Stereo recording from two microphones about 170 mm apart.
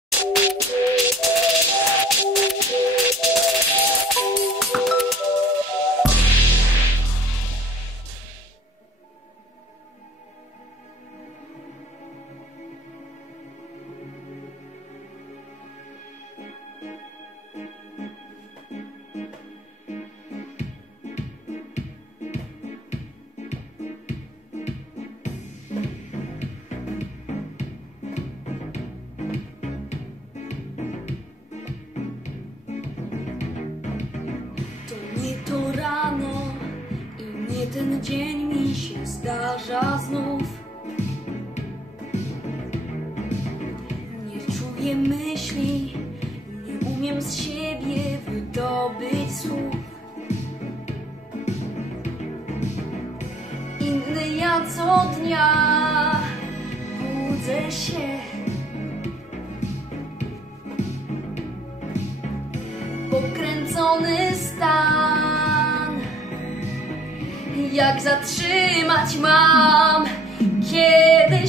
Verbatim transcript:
Rano i nie ten dzień mi się zdarza znów. Nie czuję myśli, nie umiem z siebie wydobyć słów. Inny ja co dnia budzę się, pokręcony stan. Jak zatrzymać mam, kiedy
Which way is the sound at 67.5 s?
Centre (ahead or behind).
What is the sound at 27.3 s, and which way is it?
Music, 45° left (ahead or behind).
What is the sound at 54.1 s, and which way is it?
Music, centre (ahead or behind).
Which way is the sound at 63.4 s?
Centre (ahead or behind).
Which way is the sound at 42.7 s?
40° left (ahead or behind).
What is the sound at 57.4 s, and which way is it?
Music, centre (ahead or behind).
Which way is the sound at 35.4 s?
Centre (ahead or behind).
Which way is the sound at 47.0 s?
Centre (ahead or behind).